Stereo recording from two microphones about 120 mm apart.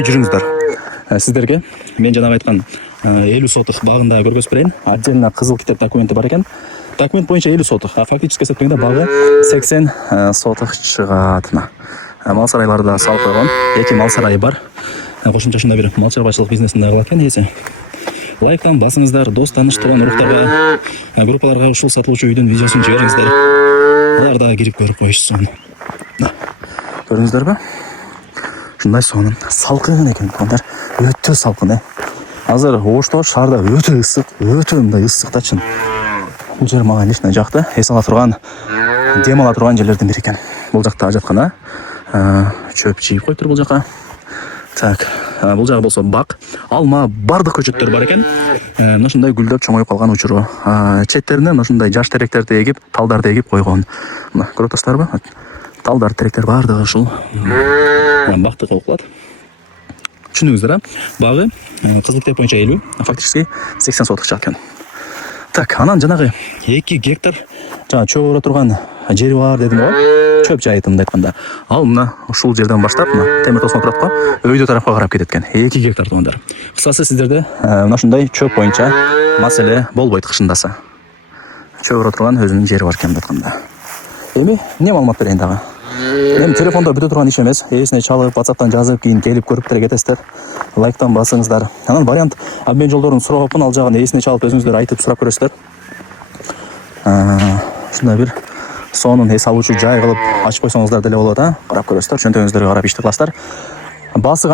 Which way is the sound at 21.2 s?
90° left.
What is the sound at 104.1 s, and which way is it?
Speech, 30° left (ahead or behind).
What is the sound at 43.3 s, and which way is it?
Speech, 55° left (ahead or behind).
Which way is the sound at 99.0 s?
15° left (ahead or behind).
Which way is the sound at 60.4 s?
50° left (ahead or behind).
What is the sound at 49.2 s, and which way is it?
Speech, 40° left (ahead or behind).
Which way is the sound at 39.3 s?
25° left (ahead or behind).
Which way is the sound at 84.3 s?
30° left (ahead or behind).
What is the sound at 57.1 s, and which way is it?
Speech, 65° left (ahead or behind).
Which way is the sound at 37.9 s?
5° left (ahead or behind).